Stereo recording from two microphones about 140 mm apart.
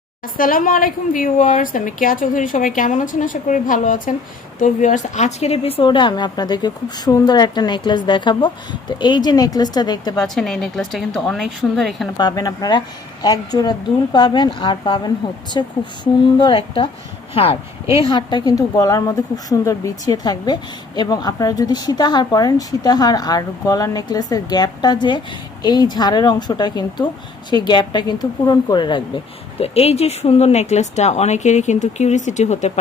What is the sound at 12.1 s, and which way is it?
A woman's voice, 25° left (ahead or behind).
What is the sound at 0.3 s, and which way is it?
A woman's voice, 80° left.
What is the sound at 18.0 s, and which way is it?
A woman's voice, 30° left (ahead or behind).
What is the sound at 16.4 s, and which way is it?
A woman's voice, 35° left (ahead or behind).